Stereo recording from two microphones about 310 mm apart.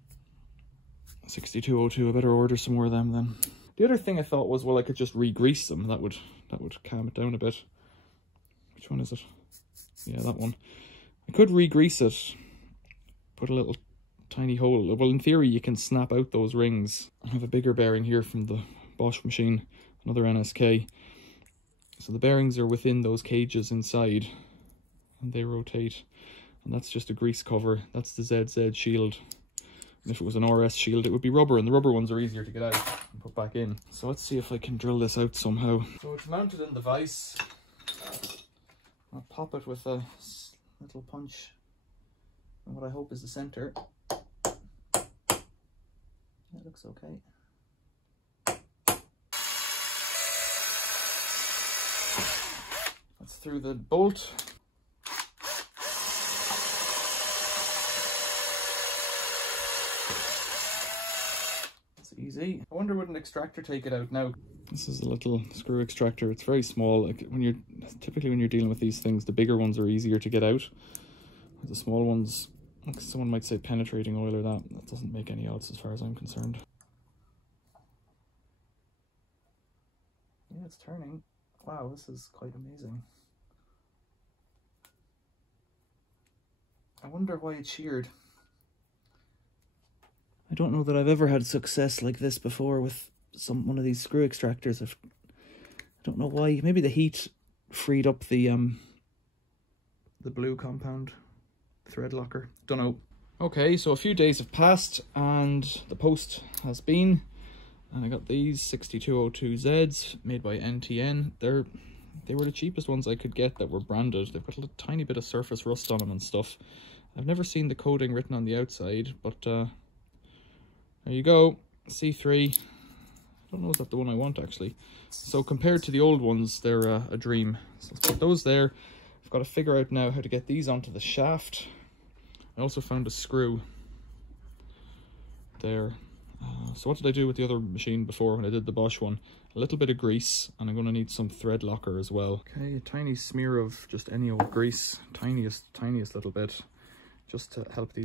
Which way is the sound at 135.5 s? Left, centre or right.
Centre.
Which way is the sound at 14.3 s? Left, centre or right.
Left.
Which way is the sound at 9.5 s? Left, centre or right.
Centre.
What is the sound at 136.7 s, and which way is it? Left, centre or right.
Speech, centre.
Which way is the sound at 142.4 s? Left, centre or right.
Centre.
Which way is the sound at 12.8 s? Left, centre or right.
Left.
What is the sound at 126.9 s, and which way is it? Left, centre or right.
Speech, centre.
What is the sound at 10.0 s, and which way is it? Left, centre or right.
Speech, left.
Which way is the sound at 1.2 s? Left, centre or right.
Centre.